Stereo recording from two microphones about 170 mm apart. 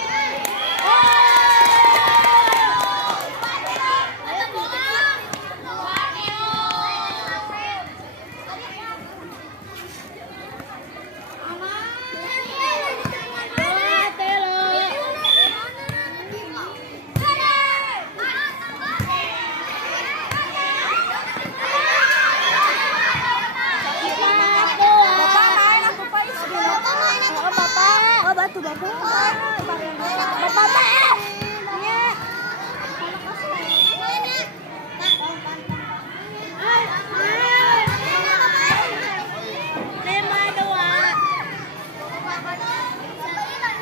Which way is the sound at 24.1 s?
30° right (ahead or behind).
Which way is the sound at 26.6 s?
20° right (ahead or behind).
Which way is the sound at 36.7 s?
60° right (ahead or behind).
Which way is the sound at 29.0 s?
20° right (ahead or behind).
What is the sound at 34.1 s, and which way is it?
Children playing, 25° right (ahead or behind).